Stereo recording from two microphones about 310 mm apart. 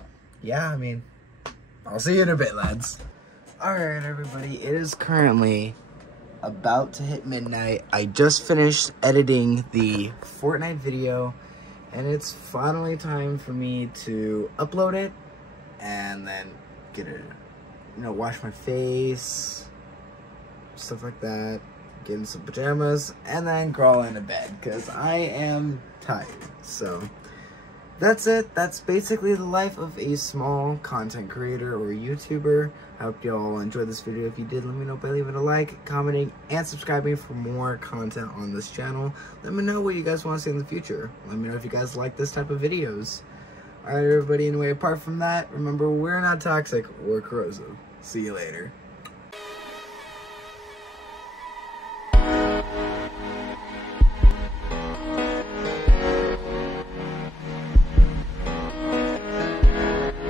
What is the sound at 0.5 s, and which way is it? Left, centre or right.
Speech, centre.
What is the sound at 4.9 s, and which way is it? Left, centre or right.
Speech, right.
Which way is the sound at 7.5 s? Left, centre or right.
Right.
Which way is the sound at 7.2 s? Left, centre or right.
Centre.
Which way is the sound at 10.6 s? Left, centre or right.
Centre.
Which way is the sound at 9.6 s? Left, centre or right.
Right.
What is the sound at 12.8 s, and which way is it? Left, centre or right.
Speech, centre.